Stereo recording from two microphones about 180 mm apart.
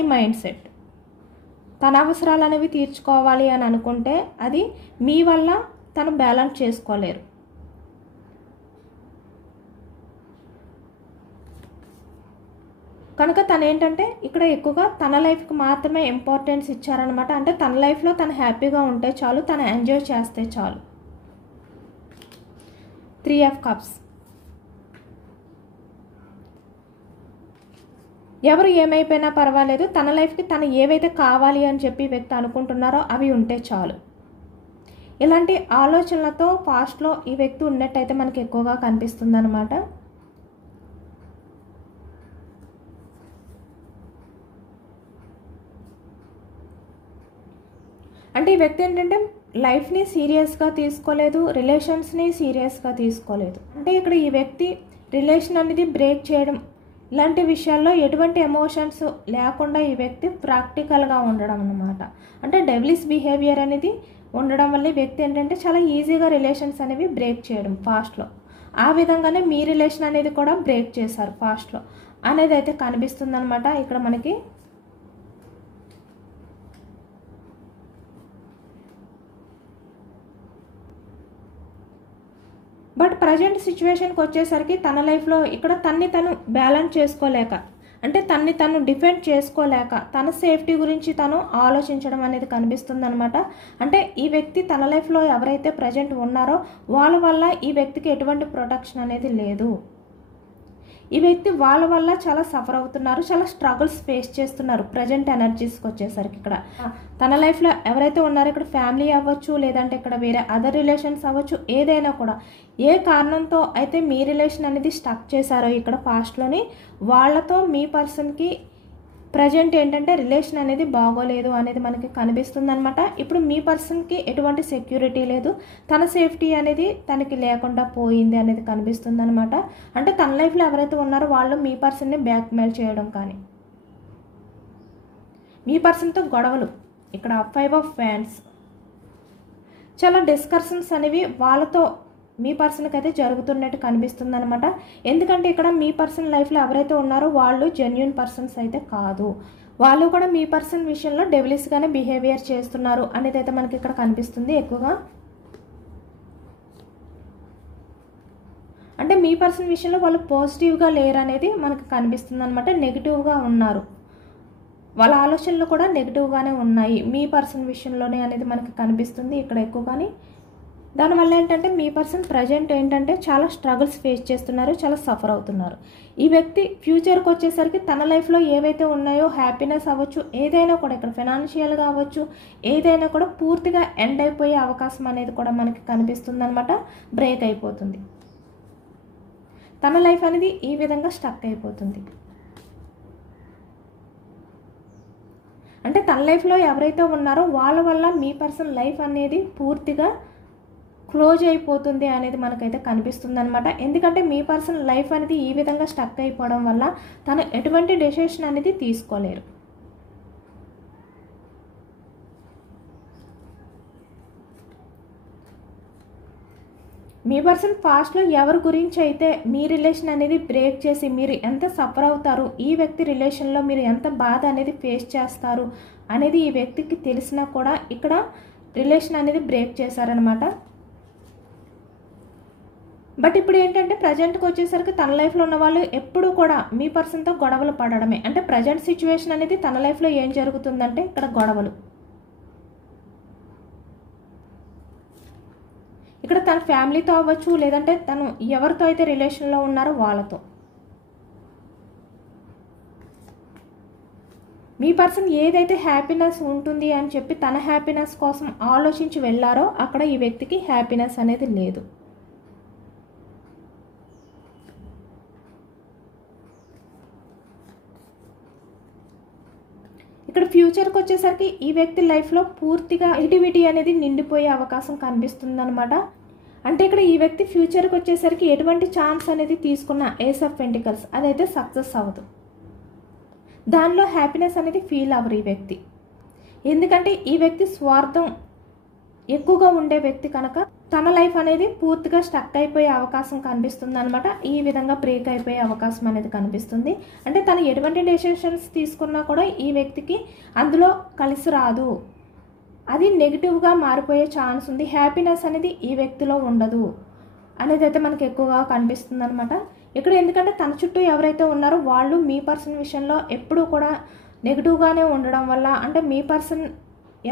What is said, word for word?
Mind set. తన అవసరాలు అనేవి తీర్చుకోవాలి అని అనుకుంటే అది మీ వల్ల తను బ్యాలెన్స్ చేసుకోలేరు. కనుక తను ఏంటంటే ఇక్కడ ఎక్కువగా తన లైఫ్కి మాత్రమే ఇంపార్టెన్స్ ఇచ్చారనమాట. అంటే తన లైఫ్లో తను హ్యాపీగా ఉంటే చాలు, తను ఎంజాయ్ చేస్తే చాలు. Three of cups. ఎవరు ఏమైపోయినా పర్వాలేదు, తన లైఫ్కి తను ఏవైతే కావాలి అని చెప్పి వ్యక్తి అనుకుంటున్నారో అవి ఉంటే చాలు. ఇలాంటి ఆలోచనలతో పాస్ట్లో ఈ వ్యక్తి ఉన్నట్టయితే మనకి ఎక్కువగా కనిపిస్తుంది అనమాట. అంటే ఈ వ్యక్తి ఏంటంటే లైఫ్ని సీరియస్గా తీసుకోలేదు, రిలేషన్స్ని సీరియస్గా తీసుకోలేదు. అంటే ఇక్కడ ఈ వ్యక్తి రిలేషన్ అనేది బ్రేక్ చేయడం ఇలాంటి విషయాల్లో ఎటువంటి ఎమోషన్స్ లేకుండా ఈ వ్యక్తి ప్రాక్టికల్గా ఉండడం అన్నమాట. అంటే డెవిలిష్ బిహేవియర్ అనేది ఉండడం వల్ల ఈ వ్యక్తి ఏంటంటే చాలా ఈజీగా రిలేషన్స్ అనేవి బ్రేక్ చేయడం ఫాస్ట్లో. ఆ విధంగానే మీ రిలేషన్ అనేది కూడా బ్రేక్ చేశారు ఫాస్ట్లో అనేది అయితే కనిపిస్తుంది అనమాట ఇక్కడ మనకి. బట్ ప్రజెంట్ సిచ్యువేషన్కి వచ్చేసరికి తన లైఫ్లో ఇక్కడ తన్ని తను బ్యాలెన్స్ చేసుకోలేక, అంటే తన్ని తను డిఫెండ్ చేసుకోలేక తన సేఫ్టీ గురించి తను ఆలోచించడం అనేది కనిపిస్తుంది అనమాట. అంటే ఈ వ్యక్తి తన లైఫ్లో ఎవరైతే ప్రజెంట్ ఉన్నారో వాళ్ళ వల్ల ఈ వ్యక్తికి ఎటువంటి ప్రొటెక్షన్ అనేది లేదు. ఈ వ్యక్తి వాళ్ళ వల్ల చాలా సఫర్ అవుతున్నారు, చాలా స్ట్రగుల్స్ ఫేస్ చేస్తున్నారు ప్రజెంట్ ఎనర్జీస్కి వచ్చేసరికి. ఇక్కడ తన లైఫ్లో ఎవరైతే ఉన్నారో ఇక్కడ ఫ్యామిలీ అవ్వచ్చు, లేదంటే ఇక్కడ వేరే అదర్ రిలేషన్స్ అవ్వచ్చు, ఏదైనా కూడా ఏ కారణంతో అయితే మీ రిలేషన్ అనేది స్టక్ చేశారో ఇక్కడ పాస్ట్లోని వాళ్ళతో మీ పర్సన్కి ప్రజెంట్ ఏంటంటే రిలేషన్ అనేది బాగోలేదు అనేది మనకి కనిపిస్తుంది అనమాట. ఇప్పుడు మీ పర్సన్కి ఎటువంటి సెక్యూరిటీ లేదు, తన సేఫ్టీ అనేది తనకి లేకుండా పోయింది అనేది కనిపిస్తుంది అనమాట. అంటే తన లైఫ్లో ఎవరైతే ఉన్నారో వాళ్ళు మీ పర్సన్ని బ్లాక్మెయిల్ చేయడం కానీ, మీ పర్సన్తో గొడవలు, ఇక్కడ ఫైవ్ ఆఫ్ ఫ్యాన్స్ చాలా డిస్కషన్స్ అనేవి వాళ్ళతో మీ పర్సన్కి అయితే జరుగుతున్నట్టు కనిపిస్తుంది అనమాట. ఎందుకంటే ఇక్కడ మీ పర్సన్ లైఫ్లో ఎవరైతే ఉన్నారో వాళ్ళు జెన్యూన్ పర్సన్స్ అయితే కాదు, వాళ్ళు కూడా మీ పర్సన్ విషయంలో డెవిలిష్గానే బిహేవియర్ చేస్తున్నారు అనేది అయితే మనకి ఇక్కడ కనిపిస్తుంది ఎక్కువగా. అంటే మీ పర్సన్ విషయంలో వాళ్ళు పాజిటివ్గా లేరు అనేది మనకు కనిపిస్తుంది అనమాట, నెగిటివ్గా ఉన్నారు. వాళ్ళ ఆలోచనలు కూడా నెగిటివ్గానే ఉన్నాయి మీ పర్సన్ విషయంలోనే అనేది మనకి కనిపిస్తుంది ఇక్కడ ఎక్కువగాని. దానివల్ల ఏంటంటే మీ పర్సన్ ప్రజెంట్ ఏంటంటే చాలా స్ట్రగుల్స్ ఫేస్ చేస్తున్నారు, చాలా సఫర్ అవుతున్నారు. ఈ వ్యక్తి ఫ్యూచర్కి వచ్చేసరికి తన లైఫ్లో ఏవైతే ఉన్నాయో హ్యాపీనెస్ అవ్వచ్చు, ఏదైనా కూడా ఇక్కడ ఫైనాన్షియల్గా అవ్వచ్చు, ఏదైనా కూడా పూర్తిగా ఎండ్ అయిపోయే అవకాశం అనేది కూడా మనకి కనిపిస్తుంది అనమాట. బ్రేక్ అయిపోతుంది, తన లైఫ్ అనేది ఈ విధంగా స్టక్ అయిపోతుంది. అంటే తన లైఫ్లో ఎవరైతే ఉన్నారో వాళ్ళ వల్ల మీ పర్సన్ లైఫ్ అనేది పూర్తిగా క్లోజ్ అయిపోతుంది అనేది మనకైతే కనిపిస్తుంది అనమాట. ఎందుకంటే మీ పర్సన్ లైఫ్ అనేది ఈ విధంగా స్టక్ అయిపోవడం వల్ల తను ఎటువంటి డెసిషన్ అనేది తీసుకోలేరు. మీ పర్సన్ పాస్ట్లో ఎవరి గురించి అయితే మీ రిలేషన్ అనేది బ్రేక్ చేసి మీరు ఎంత సఫర్ అవుతారు, ఈ వ్యక్తి రిలేషన్లో మీరు ఎంత బాధ అనేది ఫేస్ చేస్తారు అనేది ఈ వ్యక్తికి తెలిసినా కూడా ఇక్కడ రిలేషన్ అనేది బ్రేక్ చేశారనమాట. బట్ ఇప్పుడు ఏంటంటే ప్రజెంట్కి వచ్చేసరికి తన లైఫ్లో ఉన్న వాళ్ళు ఎప్పుడు కూడా మీ పర్సన్తో గొడవలు పడడమే. అంటే ప్రజెంట్ సిచ్యువేషన్ అనేది తన లైఫ్లో ఏం జరుగుతుందంటే ఇక్కడ గొడవలు. ఇక్కడ తన ఫ్యామిలీతో అవ్వచ్చు, లేదంటే తను ఎవరితో అయితే రిలేషన్లో ఉన్నారో వాళ్ళతో. మీ పర్సన్ ఏదైతే హ్యాపీనెస్ ఉంటుంది అని చెప్పి తన హ్యాపీనెస్ కోసం ఆలోచించి వెళ్ళారో అక్కడ ఈ వ్యక్తికి హ్యాపీనెస్ అనేది లేదు. ఇక్కడ ఫ్యూచర్కి వచ్చేసరికి ఈ వ్యక్తి లైఫ్లో పూర్తిగా నెగిటివిటీ అనేది నిండిపోయే అవకాశం కనిపిస్తుంది అనమాట. అంటే ఇక్కడ ఈ వ్యక్తి ఫ్యూచర్కి వచ్చేసరికి ఎటువంటి ఛాన్స్ అనేది తీసుకున్న ఏస్ ఆఫ్ పెంటికల్స్ అదైతే సక్సెస్ అవ్వదు, దానిలో హ్యాపీనెస్ అనేది ఫీల్ అవ్వరు ఈ వ్యక్తి. ఎందుకంటే ఈ వ్యక్తి స్వార్థం ఎక్కువగా ఉండే వ్యక్తి కనుక తన లైఫ్ అనేది పూర్తిగా స్టక్ అయిపోయే అవకాశం కనిపిస్తుంది అనమాట. ఈ విధంగా బ్రేక్ అయిపోయే అవకాశం అనేది కనిపిస్తుంది. అంటే తను ఎటువంటి డెసిషన్స్ తీసుకున్నా కూడా ఈ వ్యక్తికి అందులో కలిసి రాదు, అది నెగిటివ్గా మారిపోయే ఛాన్స్ ఉంది, హ్యాపీనెస్ అనేది ఈ వ్యక్తిలో ఉండదు అనేది అయితే మనకి ఎక్కువగా కనిపిస్తుంది అనమాట. ఇక్కడ ఎందుకంటే తన చుట్టూ ఎవరైతే ఉన్నారో వాళ్ళు మీ పర్సన్ విషయంలో ఎప్పుడూ కూడా నెగిటివ్గానే ఉండడం వల్ల, అంటే మీ పర్సన్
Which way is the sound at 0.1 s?
60° left (ahead or behind).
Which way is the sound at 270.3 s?
55° left (ahead or behind).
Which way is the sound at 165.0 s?
60° left (ahead or behind).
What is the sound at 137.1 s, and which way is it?
A woman's voice, 60° left (ahead or behind).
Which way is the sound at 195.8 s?
60° left (ahead or behind).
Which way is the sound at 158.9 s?
60° left (ahead or behind).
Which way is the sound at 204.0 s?
60° left (ahead or behind).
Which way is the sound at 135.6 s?
60° left (ahead or behind).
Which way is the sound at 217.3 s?
60° left (ahead or behind).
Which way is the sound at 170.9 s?
65° left (ahead or behind).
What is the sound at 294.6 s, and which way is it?
A woman's voice, 60° left (ahead or behind).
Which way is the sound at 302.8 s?
60° left (ahead or behind).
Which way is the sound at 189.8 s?
60° left (ahead or behind).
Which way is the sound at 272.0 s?
60° left (ahead or behind).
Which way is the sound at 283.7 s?
60° left (ahead or behind).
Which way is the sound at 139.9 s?
60° left (ahead or behind).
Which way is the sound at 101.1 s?
60° left (ahead or behind).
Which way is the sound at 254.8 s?
60° left (ahead or behind).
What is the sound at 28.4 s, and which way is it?
A woman's voice, 60° left (ahead or behind).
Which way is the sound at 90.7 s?
60° left (ahead or behind).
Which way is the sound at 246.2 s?
60° left (ahead or behind).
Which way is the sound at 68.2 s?
60° left (ahead or behind).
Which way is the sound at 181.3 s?
60° left (ahead or behind).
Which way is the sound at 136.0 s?
60° left (ahead or behind).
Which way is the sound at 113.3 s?
60° left (ahead or behind).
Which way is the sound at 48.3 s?
60° left (ahead or behind).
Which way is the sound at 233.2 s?
65° left (ahead or behind).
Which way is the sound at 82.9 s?
65° left (ahead or behind).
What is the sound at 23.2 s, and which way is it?
A woman's voice, 60° left (ahead or behind).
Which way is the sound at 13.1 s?
60° left (ahead or behind).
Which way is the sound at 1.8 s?
60° left (ahead or behind).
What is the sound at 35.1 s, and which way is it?
A woman's voice, 60° left (ahead or behind).